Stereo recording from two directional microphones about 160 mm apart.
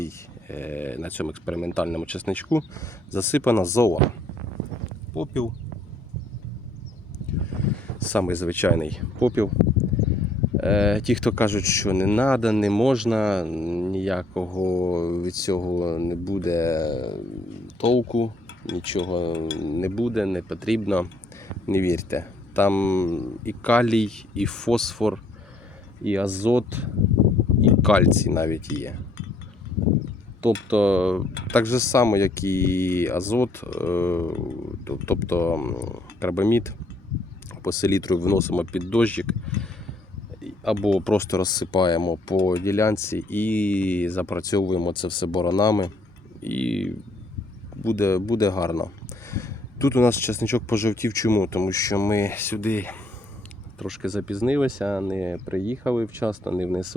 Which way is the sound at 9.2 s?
15° right (ahead or behind).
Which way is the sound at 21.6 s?
15° left (ahead or behind).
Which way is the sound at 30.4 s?
10° right (ahead or behind).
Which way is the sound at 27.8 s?
5° left (ahead or behind).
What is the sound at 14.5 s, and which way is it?
Speech, 20° left (ahead or behind).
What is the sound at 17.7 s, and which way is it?
Speech, 40° left (ahead or behind).